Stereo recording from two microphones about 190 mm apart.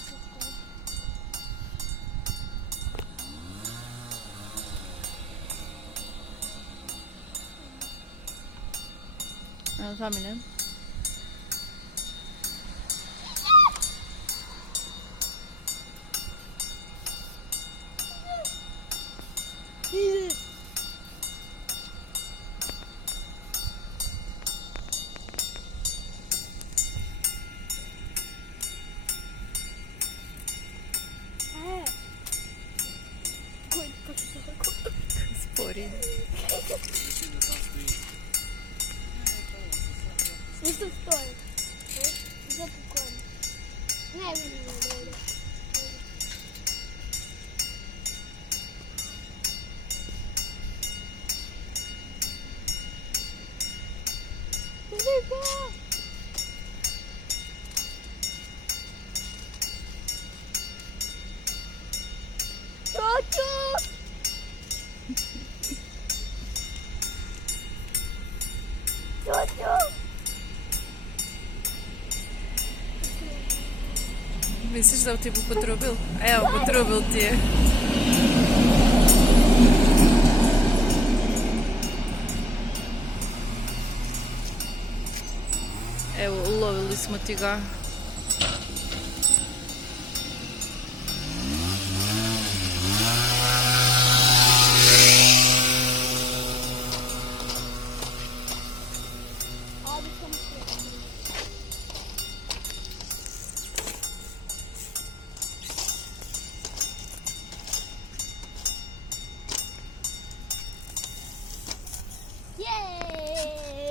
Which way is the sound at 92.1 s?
5° right (ahead or behind).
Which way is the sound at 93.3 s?
15° right (ahead or behind).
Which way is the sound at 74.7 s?
5° left (ahead or behind).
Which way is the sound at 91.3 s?
15° right (ahead or behind).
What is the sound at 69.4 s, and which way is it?
Train, 5° right (ahead or behind).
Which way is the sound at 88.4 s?
25° right (ahead or behind).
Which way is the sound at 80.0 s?
15° left (ahead or behind).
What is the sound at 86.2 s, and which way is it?
Music, 5° left (ahead or behind).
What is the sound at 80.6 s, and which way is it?
Train, centre (ahead or behind).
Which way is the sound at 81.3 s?
10° right (ahead or behind).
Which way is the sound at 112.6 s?
25° left (ahead or behind).